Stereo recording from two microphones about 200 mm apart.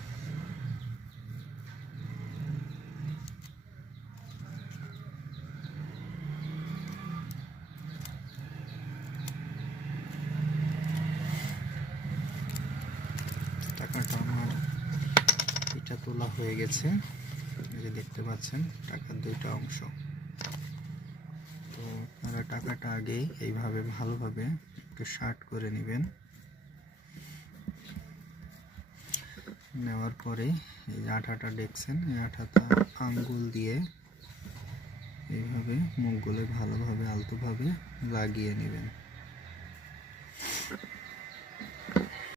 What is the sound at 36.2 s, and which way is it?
Speech, 40° left (ahead or behind).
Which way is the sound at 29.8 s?
45° left (ahead or behind).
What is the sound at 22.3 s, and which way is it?
Speech, 45° left (ahead or behind).